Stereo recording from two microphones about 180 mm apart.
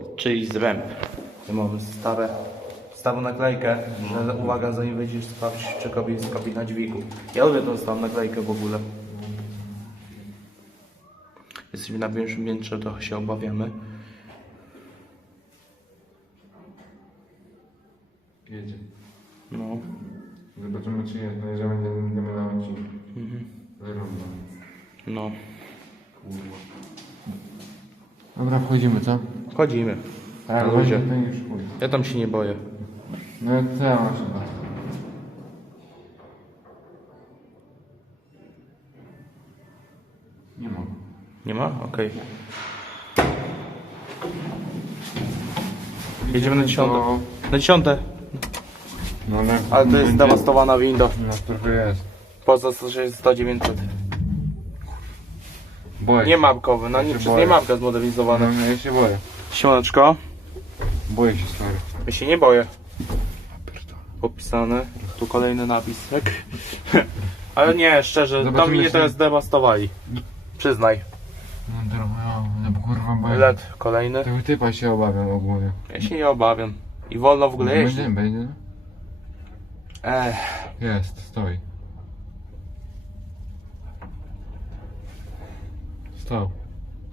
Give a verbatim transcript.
czyli zręb. Tu mamy stare, starą naklejkę. Uwaga, zanim wejdziesz, sprawdź, czy jest kabina dźwigu. Ja lubię tą starą naklejkę w ogóle. Jesteśmy na pierwszym piętrze, trochę się obawiamy. Jedzie. No. Zobaczymy, czy jest. No, jeżeli będziemy na odcinku. Mhm. No. Kurwa. Dobra, wchodzimy, co? Wchodzimy. A jak będzie, to nie szkuj. Ja tam się nie boję. No jak co ja mam się bać? Nie ma. Nie ma? Okej. Okay. Jedziemy na dziesiąte. To... Na dziesiąte. No, no, ale to jest zdewastowana winda. No trochę jest. Poza sto dziewięćset. Boję. Nie mapkowy, no nie, nie mapka zmodernizowana. No, ja się boję. Siemaneczko. Boję się, stary. Ja się nie boję. Popisane. Tu kolejny napis, tak? Ale nie, szczerze, zobaczymy, tam mnie się... teraz zdewastowali. Przyznaj. No dobra, no bo kurwa boję. L E D kolejny. Tego typa się obawiam ogólnie. Ja się nie obawiam. I wolno w ogóle jeździć. Będzie, będzie. Ech. Jest, stoi. Stał.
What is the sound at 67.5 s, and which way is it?
A man's voice, 10° right (ahead or behind).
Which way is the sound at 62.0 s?
15° right (ahead or behind).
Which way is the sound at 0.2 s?
5° right (ahead or behind).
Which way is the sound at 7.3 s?
15° right (ahead or behind).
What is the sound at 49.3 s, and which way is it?
Speech, 40° right (ahead or behind).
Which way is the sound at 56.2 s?
15° right (ahead or behind).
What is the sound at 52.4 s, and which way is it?
Speech, 10° right (ahead or behind).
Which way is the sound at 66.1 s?
40° left (ahead or behind).